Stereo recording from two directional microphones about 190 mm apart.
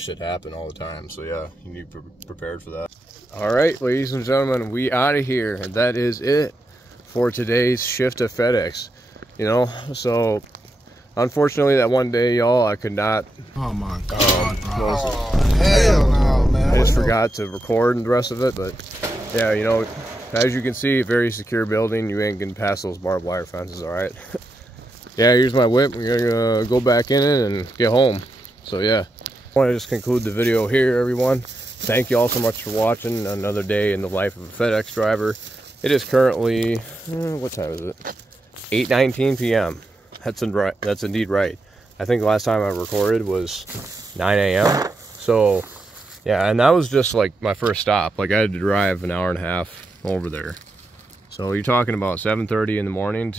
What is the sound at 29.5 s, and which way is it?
Speech, 5° left (ahead or behind).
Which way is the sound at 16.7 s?
15° left (ahead or behind).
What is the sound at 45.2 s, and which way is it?
Speech, 5° right (ahead or behind).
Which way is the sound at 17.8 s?
10° left (ahead or behind).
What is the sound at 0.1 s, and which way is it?
Speech, 25° left (ahead or behind).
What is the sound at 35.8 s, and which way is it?
Speech, centre (ahead or behind).